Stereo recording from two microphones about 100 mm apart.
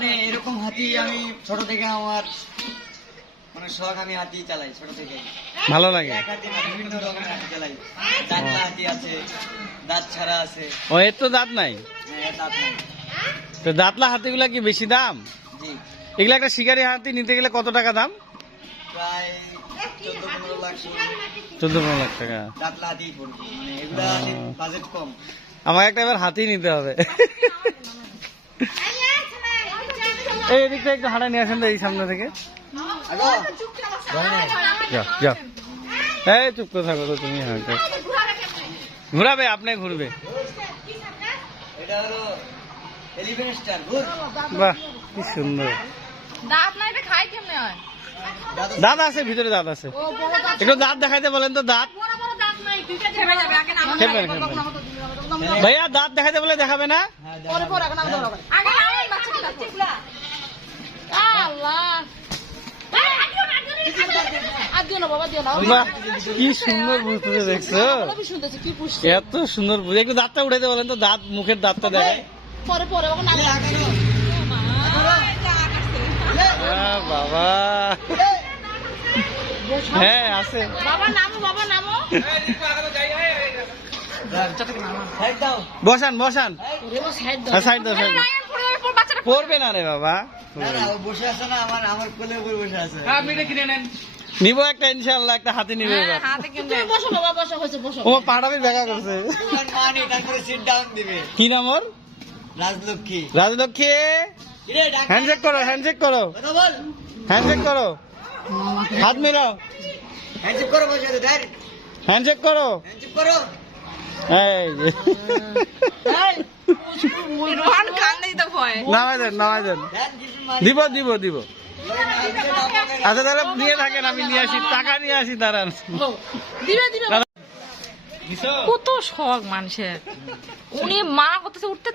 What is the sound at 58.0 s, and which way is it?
A woman's voice, 35° left (ahead or behind).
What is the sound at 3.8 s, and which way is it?
A man's voice, 35° left (ahead or behind).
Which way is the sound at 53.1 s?
30° left (ahead or behind).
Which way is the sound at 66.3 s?
50° left (ahead or behind).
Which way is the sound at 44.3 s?
25° left (ahead or behind).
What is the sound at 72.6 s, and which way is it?
A woman's voice, 75° left (ahead or behind).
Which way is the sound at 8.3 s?
35° left (ahead or behind).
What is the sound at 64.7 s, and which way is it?
A man's voice, 50° left (ahead or behind).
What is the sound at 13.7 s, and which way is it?
A man's voice, 50° left (ahead or behind).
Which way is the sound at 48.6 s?
25° left (ahead or behind).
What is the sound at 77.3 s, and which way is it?
Speech, 15° left (ahead or behind).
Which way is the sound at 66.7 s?
30° left (ahead or behind).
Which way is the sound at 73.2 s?
90° left.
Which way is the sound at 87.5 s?
45° left (ahead or behind).